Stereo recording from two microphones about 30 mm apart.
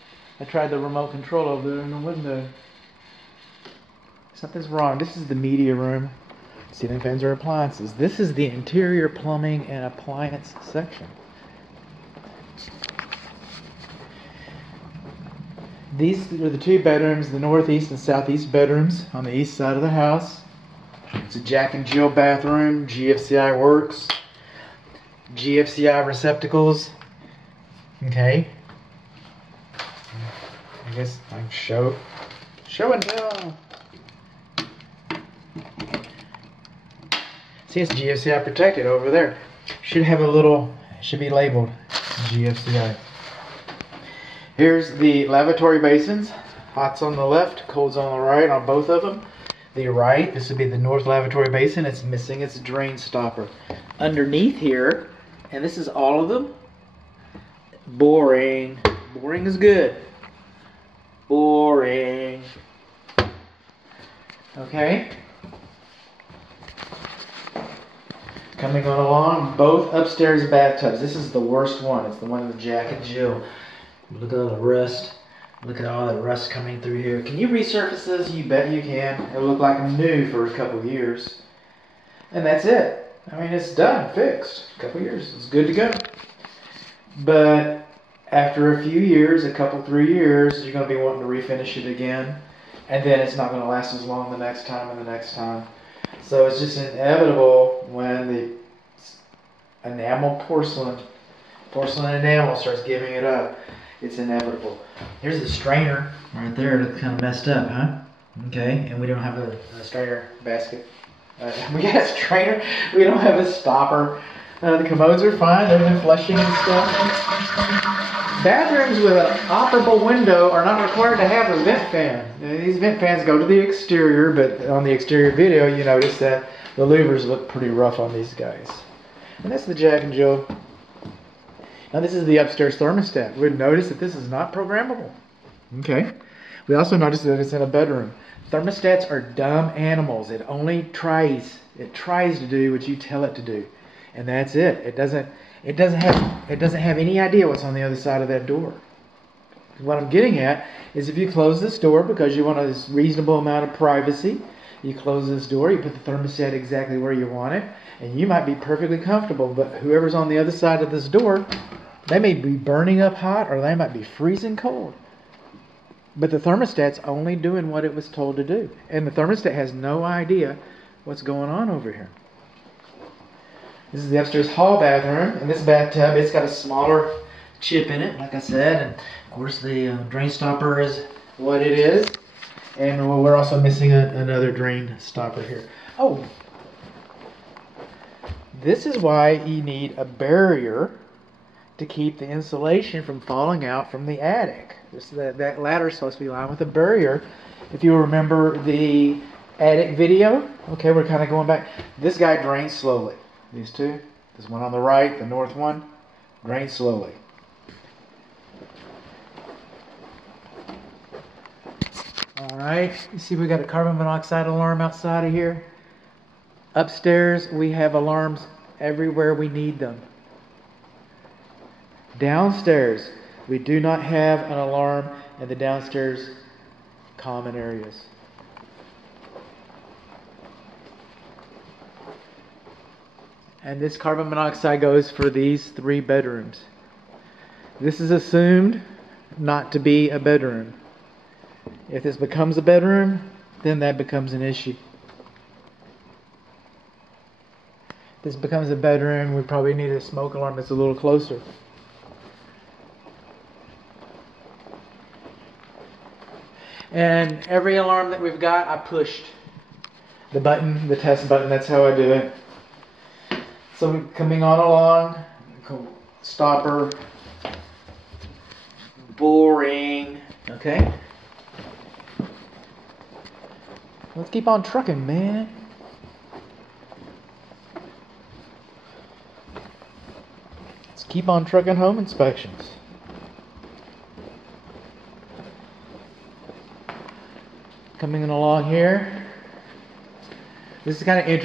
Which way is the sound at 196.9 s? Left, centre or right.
Centre.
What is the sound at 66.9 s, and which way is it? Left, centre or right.
Walk, left.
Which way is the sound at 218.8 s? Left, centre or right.
Centre.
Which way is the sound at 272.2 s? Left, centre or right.
Left.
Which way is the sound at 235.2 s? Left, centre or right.
Left.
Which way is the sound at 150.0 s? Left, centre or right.
Centre.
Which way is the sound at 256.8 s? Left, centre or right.
Centre.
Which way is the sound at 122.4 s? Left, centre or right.
Centre.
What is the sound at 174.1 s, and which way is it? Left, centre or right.
Speech, centre.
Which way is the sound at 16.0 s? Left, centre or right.
Centre.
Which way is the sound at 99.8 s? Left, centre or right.
Centre.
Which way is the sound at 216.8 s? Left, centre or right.
Centre.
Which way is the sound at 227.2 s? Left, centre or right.
Centre.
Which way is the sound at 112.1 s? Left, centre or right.
Centre.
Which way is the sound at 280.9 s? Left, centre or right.
Centre.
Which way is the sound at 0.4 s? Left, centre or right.
Centre.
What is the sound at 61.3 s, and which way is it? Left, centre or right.
Speech, centre.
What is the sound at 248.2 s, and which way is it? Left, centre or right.
Speech, centre.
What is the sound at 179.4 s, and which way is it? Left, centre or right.
Speech, centre.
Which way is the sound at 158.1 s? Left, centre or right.
Centre.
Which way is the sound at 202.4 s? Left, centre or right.
Centre.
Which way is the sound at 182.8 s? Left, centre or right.
Left.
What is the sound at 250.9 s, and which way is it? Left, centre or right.
Speech, centre.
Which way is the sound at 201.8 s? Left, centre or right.
Centre.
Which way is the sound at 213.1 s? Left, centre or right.
Centre.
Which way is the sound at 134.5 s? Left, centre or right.
Centre.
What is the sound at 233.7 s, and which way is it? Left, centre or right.
Speech, centre.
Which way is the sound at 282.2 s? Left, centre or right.
Centre.